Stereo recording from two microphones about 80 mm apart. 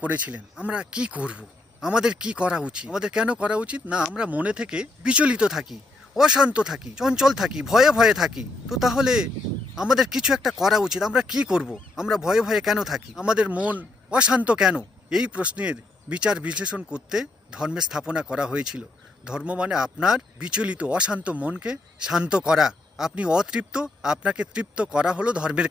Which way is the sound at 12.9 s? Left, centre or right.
Centre.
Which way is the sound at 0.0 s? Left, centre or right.
Centre.